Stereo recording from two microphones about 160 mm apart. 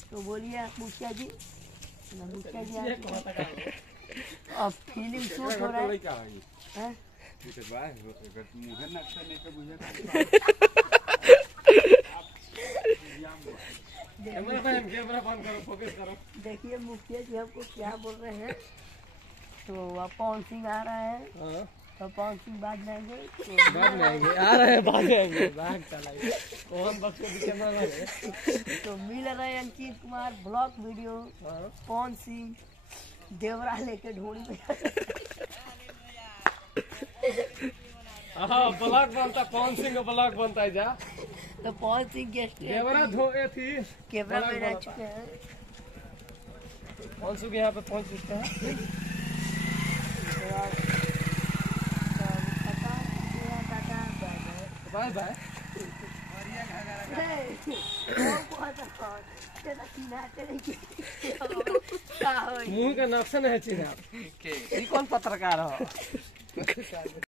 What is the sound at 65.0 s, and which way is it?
Speech, 20° left (ahead or behind).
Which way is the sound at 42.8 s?
90° left.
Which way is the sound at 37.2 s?
Centre (ahead or behind).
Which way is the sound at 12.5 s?
Centre (ahead or behind).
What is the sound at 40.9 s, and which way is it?
Speech, 60° right (ahead or behind).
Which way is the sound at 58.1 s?
90° left.